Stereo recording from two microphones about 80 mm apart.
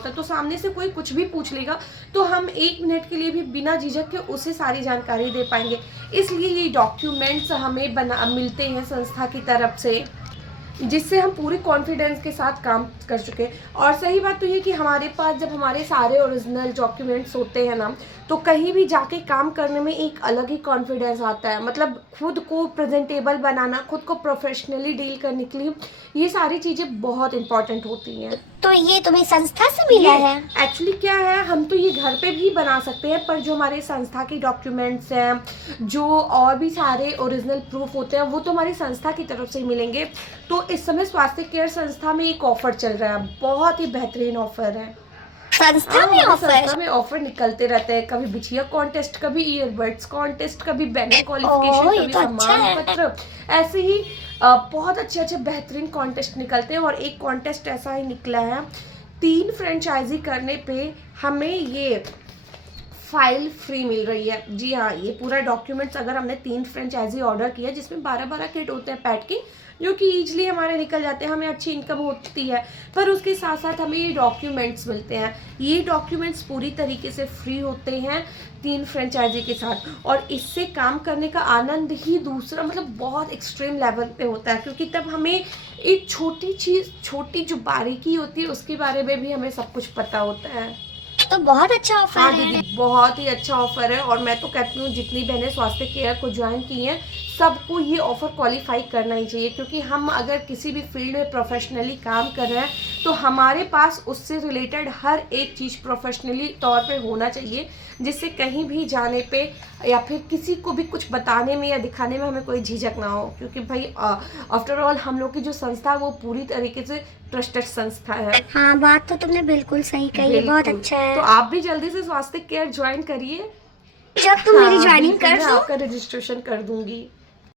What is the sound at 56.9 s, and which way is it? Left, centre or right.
A woman's voice, right.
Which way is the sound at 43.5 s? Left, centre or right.
Right.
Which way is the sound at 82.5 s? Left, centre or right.
Right.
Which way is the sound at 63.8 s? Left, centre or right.
Right.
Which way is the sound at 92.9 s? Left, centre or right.
Right.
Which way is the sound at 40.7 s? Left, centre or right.
Right.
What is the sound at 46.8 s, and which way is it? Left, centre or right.
A woman's voice, right.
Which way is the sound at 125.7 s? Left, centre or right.
Right.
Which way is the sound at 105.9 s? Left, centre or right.
Right.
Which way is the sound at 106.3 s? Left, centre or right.
Right.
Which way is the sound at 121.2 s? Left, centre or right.
Right.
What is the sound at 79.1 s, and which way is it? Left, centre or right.
A woman's voice, right.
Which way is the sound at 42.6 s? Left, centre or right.
Right.